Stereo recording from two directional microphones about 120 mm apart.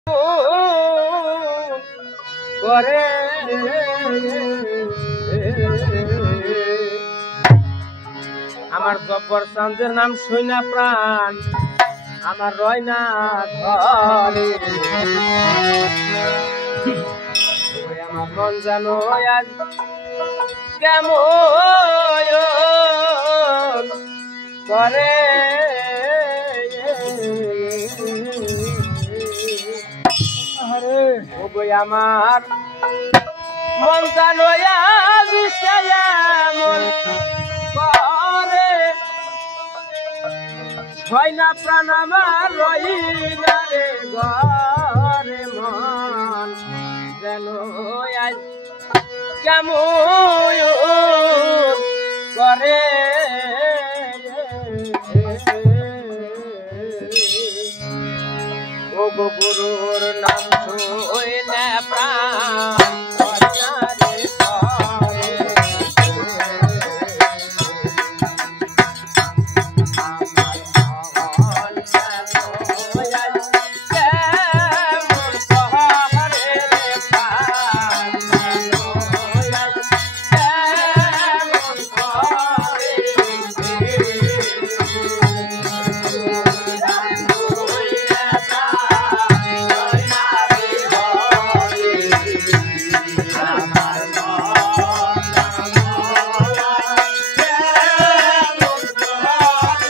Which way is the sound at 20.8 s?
20° left (ahead or behind).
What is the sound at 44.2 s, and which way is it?
Music, 20° left (ahead or behind).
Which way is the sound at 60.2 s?
5° left (ahead or behind).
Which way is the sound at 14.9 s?
35° left (ahead or behind).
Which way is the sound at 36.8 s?
55° left (ahead or behind).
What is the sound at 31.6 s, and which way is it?
Speech, 25° left (ahead or behind).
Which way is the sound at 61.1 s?
10° left (ahead or behind).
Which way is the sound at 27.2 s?
45° left (ahead or behind).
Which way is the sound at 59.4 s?
20° left (ahead or behind).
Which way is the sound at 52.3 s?
10° left (ahead or behind).